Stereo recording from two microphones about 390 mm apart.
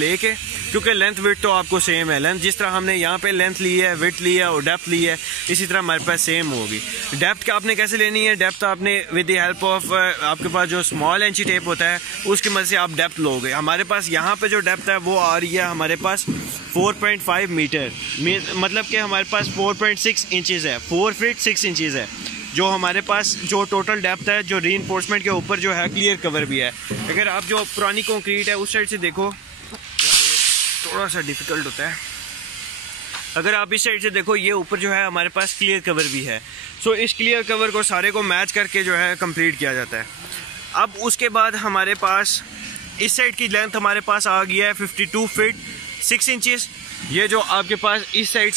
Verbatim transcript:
लेके, क्योंकि length width तो आपको सेम है। लेंथ जिस तरह हमने यहाँ पे लेंथ ली है, विड्थ ली है और डेप्थ ली है, इसी तरह हमारे पास सेम होगी। डेप्थ का आपने कैसे लेनी है? डेप्थ आपने विद द हेल्प ऑफ आपके पास जो स्मॉल इंची टेप होता है उसकी मदद से आप डेप्थ लोगे। हमारे पास यहाँ पे जो डेप्थ है वो आ रही है हमारे पास फोर पॉइंट फाइव मीटर, मतलब कि हमारे पास फोर पॉइंट सिक्स इंचज़ है, फोर फीट सिक्स इंचज़ है जो हमारे पास जो टोटल डेप्थ है, जो रीइंफोर्समेंट के ऊपर जो है क्लियर कवर भी है। अगर आप जो पुरानी कंक्रीट है उस साइड से देखो, थोड़ा सा डिफ़िकल्ट होता है, अगर आप इस साइड से देखो ये ऊपर जो है हमारे पास क्लियर कवर भी है। सो इस क्लियर कवर को सारे को मैच करके जो है कंप्लीट किया जाता है। अब उसके बाद हमारे पास इस साइड की लेंथ हमारे पास आ गई है fifty to feet six inches. ये जो आपके पास इस साइड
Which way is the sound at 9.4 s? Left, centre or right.
Centre.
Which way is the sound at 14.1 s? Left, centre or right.
Right.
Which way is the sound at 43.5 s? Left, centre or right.
Right.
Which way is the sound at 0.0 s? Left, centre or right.
Right.